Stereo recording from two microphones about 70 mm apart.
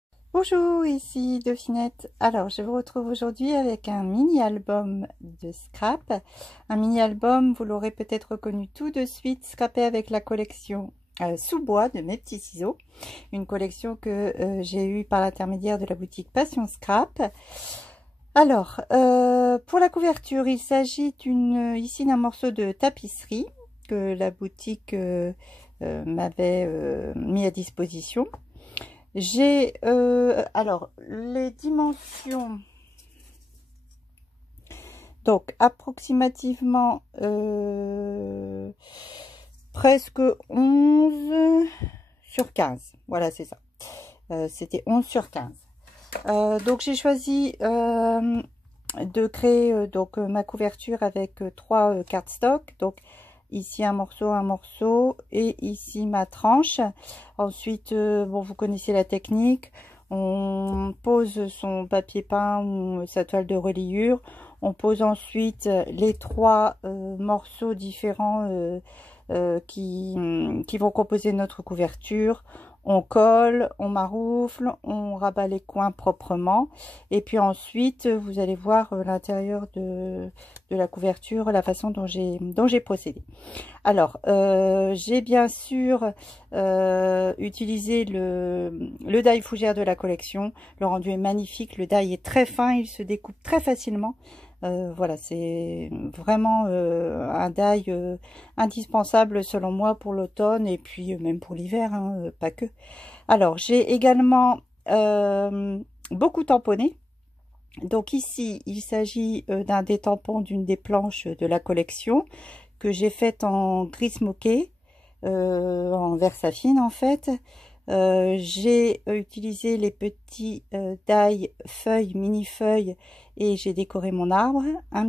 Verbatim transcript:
Bonjour, ici Dauphinette. Alors, je vous retrouve aujourd'hui avec un mini-album de scrap. Un mini-album, vous l'aurez peut-être reconnu tout de suite, scrapé avec la collection euh, sous-bois de mes petits ciseaux. Une collection que euh, j'ai eue par l'intermédiaire de la boutique Passion Scrap. Alors, euh, pour la couverture, il s'agit d'une ici d'un morceau de tapisserie que la boutique euh, euh, m'avait euh, mis à disposition. J'ai euh, alors les dimensions, donc approximativement euh, presque onze sur quinze, voilà, c'est ça, euh, c'était onze sur quinze. Euh, donc j'ai choisi euh, de créer euh, donc ma couverture avec euh, trois euh, cardstock, donc ici un morceau, un morceau, et ici ma tranche. Ensuite, euh, bon, vous connaissez la technique. On pose son papier peint ou sa toile de reliure. On pose ensuite les trois euh, morceaux différents euh, euh, qui, qui vont composer notre couverture. On colle, on maroufle, on rabat les coins proprement. Et puis ensuite, vous allez voir l'intérieur de, de la couverture, la façon dont j'ai dont j'ai procédé. Alors, euh, j'ai bien sûr euh, utilisé le, le die fougère de la collection. Le rendu est magnifique, le die est très fin, il se découpe très facilement. Euh, voilà, c'est vraiment euh, un die euh, indispensable selon moi pour l'automne et puis euh, même pour l'hiver, hein, euh, pas que. Alors, j'ai également euh, beaucoup tamponné. Donc ici, il s'agit euh, d'un des tampons d'une des planches de la collection que j'ai faite en gris smoké, euh, en Versafine en fait. Euh, j'ai utilisé les petits euh, die feuilles, mini feuilles, et j'ai décoré mon arbre. Un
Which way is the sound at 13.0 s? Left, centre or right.
Centre.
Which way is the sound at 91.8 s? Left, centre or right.
Centre.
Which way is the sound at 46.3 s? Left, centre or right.
Centre.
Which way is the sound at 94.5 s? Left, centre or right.
Centre.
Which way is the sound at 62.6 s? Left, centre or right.
Left.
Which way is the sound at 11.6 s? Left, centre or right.
Left.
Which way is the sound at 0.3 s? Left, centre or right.
Centre.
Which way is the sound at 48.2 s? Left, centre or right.
Left.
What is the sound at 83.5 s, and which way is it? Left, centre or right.
Speech, left.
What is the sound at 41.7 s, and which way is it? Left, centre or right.
Speech, left.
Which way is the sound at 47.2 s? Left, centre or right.
Centre.